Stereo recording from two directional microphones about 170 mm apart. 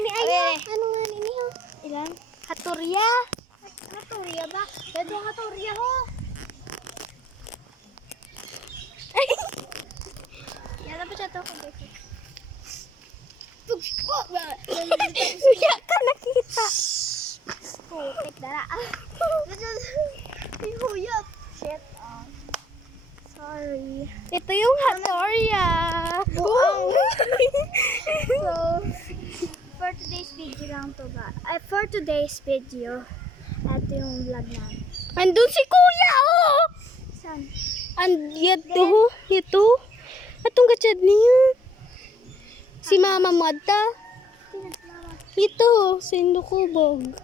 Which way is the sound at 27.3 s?
20° left (ahead or behind).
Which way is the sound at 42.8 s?
20° left (ahead or behind).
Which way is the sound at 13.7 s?
15° right (ahead or behind).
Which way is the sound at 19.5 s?
10° right (ahead or behind).